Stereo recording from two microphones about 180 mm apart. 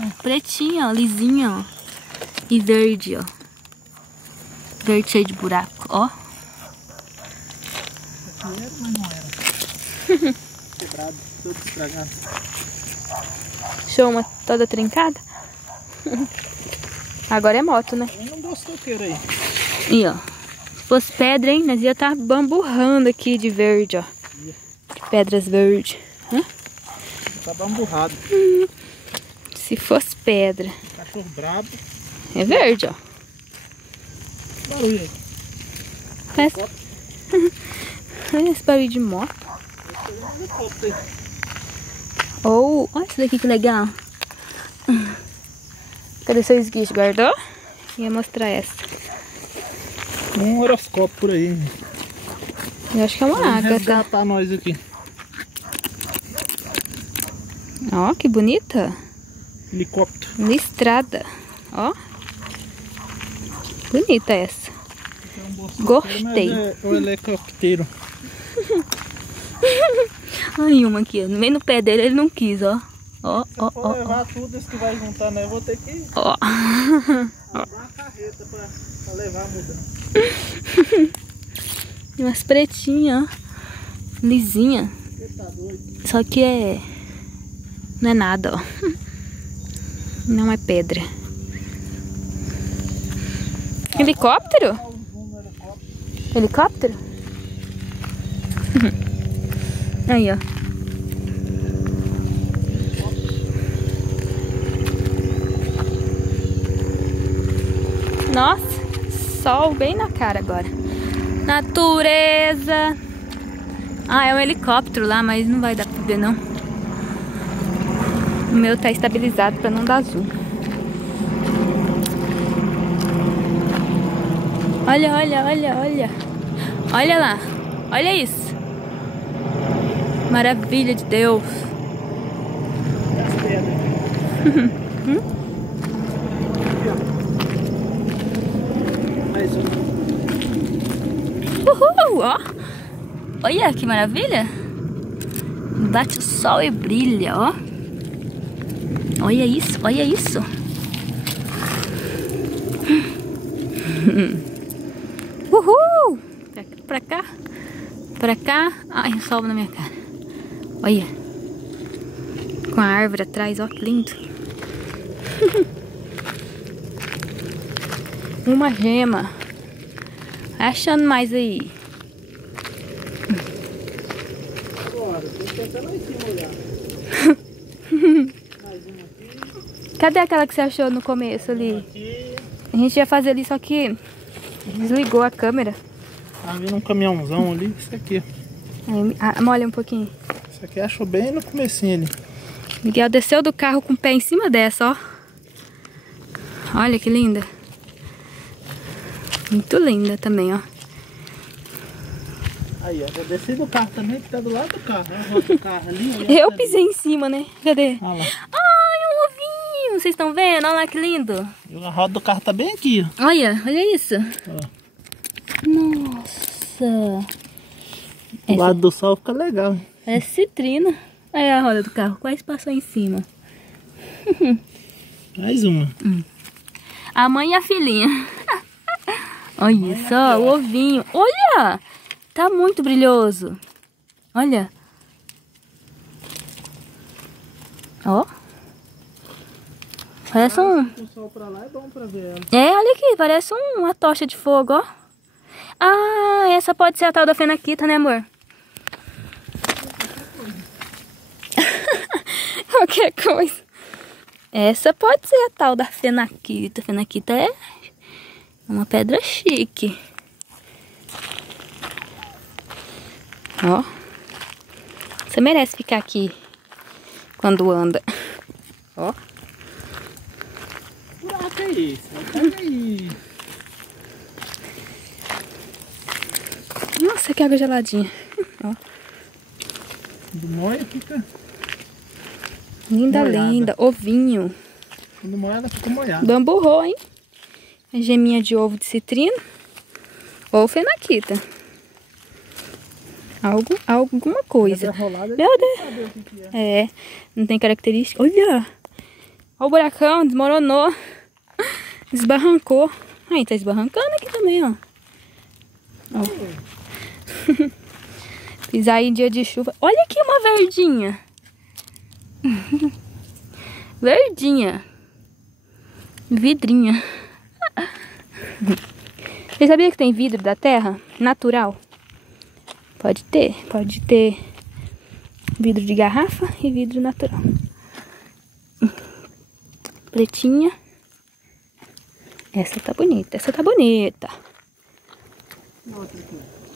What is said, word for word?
Pretinha, ó, lisinha, ó. E verde, ó. Verde cheio de buraco, ó. Aqui era, mas não era. Quebrado, todo estragado. Show, uma toda trincada. Agora é moto, né? Eu não gostou que aí. E ó, se fosse pedra, hein, nós ia estar tá bamburrando aqui de verde, ó. De pedras verdes. Hã? Tá bamburrado. Hum, se fosse pedra. Cachorro brabo. É verde, ó. Barulho aí. Parece... Olha esse barulho de moto. Ou, oh, olha isso daqui que legal. Cadê seu esguicho? Guardou? Ia mostrar essa. Um horoscópio por aí. Eu acho que é uma ágata. Resgatar nós aqui. Ó, que bonita. Helicóptero. Listrada. Ó. Bonita essa. É um gostei. É o helicóptero. Ai, uma aqui, ó. No meio do pé dele ele não quis, ó. Ó, ó, ó. Se for levar tudo isso que vai juntar, né? Eu vou ter que... Ó. Dar uma carreta pra, pra levar a mudança. Umas pretinhas, ó. Lisinha. Tá doido. Só que é... Não é nada, ó. Não é pedra. Helicóptero? Helicóptero? Aí, ó. Nossa, sol bem na cara agora. Natureza. Ah, é um helicóptero lá, mas não vai dar pra ver, não. O meu tá estabilizado pra não dar zoom. Olha, olha, olha, olha. Olha lá. Olha isso. Maravilha de Deus. hum? Mais um. Uhul, ó. Olha que maravilha. Bate o sol e brilha, ó. Olha isso, olha isso. Uhul. Pra cá, pra cá. Ai, o sol na minha cara. Olha. Com a árvore atrás, ó, que lindo. Uma gema. Achando mais aí. Agora, tem que até lá em cima olhar. Mais uma aqui. Cadê aquela que você achou no começo ali? Aqui. A gente ia fazer ali, só que desligou a câmera. Tá vendo um caminhãozão ali? Isso aqui. Aí, ah, molha um pouquinho. Isso aqui achou bem no comecinho ali. Miguel desceu do carro com o pé em cima dessa, ó. Olha que linda. Muito linda também, ó. Aí, ó, já desci do carro também, que tá do lado do carro. Né? Do carro ali, eu pisei em cima, né? Cadê? Olha lá. Ai, um ovinho. Vocês estão vendo? Olha lá que lindo. E a roda do carro tá bem aqui, ó. Olha, olha isso. Ó. Nossa. Do Esse... lado do sol fica legal. Parece citrina. Olha a roda do carro, quase passou em cima. Mais uma. Hum. A mãe e a filhinha. Olha só, o ovinho. Olha! Tá muito brilhoso. Olha. Ó. Parece um... O sol pra lá é bom pra ver ela. É, olha aqui, parece um, uma tocha de fogo, ó. Ah, essa pode ser a tal da fenaquita, né, amor? Qualquer coisa. Essa pode ser a tal da fenaquita. Fenaquita é uma pedra chique. Ó. Você merece ficar aqui quando anda. Ó. Ah, que é isso? Pega aí. Nossa, que água geladinha. Ó. Do molho fica... Linda, molhada. Linda. Ovinho. Quando molha, ela fica molhada. Bamburrou, hein? A geminha de ovo de citrino. Ou fenaquita. Algo, alguma coisa. Rolada, meu Deus. O que é. É, não tem característica. Olha. Olha o buracão, desmoronou. Desbarrancou. Aí, tá esbarrancando aqui também, ó. Ó. Pisar aí em dia de chuva. Olha aqui uma verdinha. Verdinha. Vidrinha. Você sabia que tem vidro da terra? Natural. Pode ter. Pode ter vidro de garrafa e vidro natural. Pretinha. Essa tá bonita. Essa tá bonita.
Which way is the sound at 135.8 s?
5° left (ahead or behind).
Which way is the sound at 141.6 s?
Centre (ahead or behind).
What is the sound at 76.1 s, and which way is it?
Speech, 5° left (ahead or behind).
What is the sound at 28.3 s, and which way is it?
Speech, 5° right (ahead or behind).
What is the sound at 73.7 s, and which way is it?
Speech, 25° right (ahead or behind).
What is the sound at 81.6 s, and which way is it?
Speech, 20° left (ahead or behind).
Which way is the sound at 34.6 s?
35° left (ahead or behind).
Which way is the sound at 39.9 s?
35° right (ahead or behind).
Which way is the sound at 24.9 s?
5° left (ahead or behind).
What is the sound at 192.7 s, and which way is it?
Speech, 5° left (ahead or behind).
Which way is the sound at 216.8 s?
25° right (ahead or behind).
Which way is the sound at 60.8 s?
5° right (ahead or behind).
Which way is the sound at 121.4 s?
40° left (ahead or behind).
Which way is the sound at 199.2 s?
5° right (ahead or behind).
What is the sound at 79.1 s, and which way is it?
Speech, 45° right (ahead or behind).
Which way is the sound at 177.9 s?
5° left (ahead or behind).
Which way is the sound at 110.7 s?
55° left (ahead or behind).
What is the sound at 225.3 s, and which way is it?
Speech, 40° left (ahead or behind).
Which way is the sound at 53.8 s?
65° left (ahead or behind).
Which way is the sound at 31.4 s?
60° left (ahead or behind).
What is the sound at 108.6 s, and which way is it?
Vehicle, 60° left (ahead or behind).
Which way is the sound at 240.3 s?
Centre (ahead or behind).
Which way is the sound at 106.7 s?
50° left (ahead or behind).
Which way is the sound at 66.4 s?
65° left (ahead or behind).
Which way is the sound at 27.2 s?
60° left (ahead or behind).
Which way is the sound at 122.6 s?
35° left (ahead or behind).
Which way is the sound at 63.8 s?
Centre (ahead or behind).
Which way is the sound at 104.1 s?
45° left (ahead or behind).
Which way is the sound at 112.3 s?
10° left (ahead or behind).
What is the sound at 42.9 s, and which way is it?
Speech, 20° left (ahead or behind).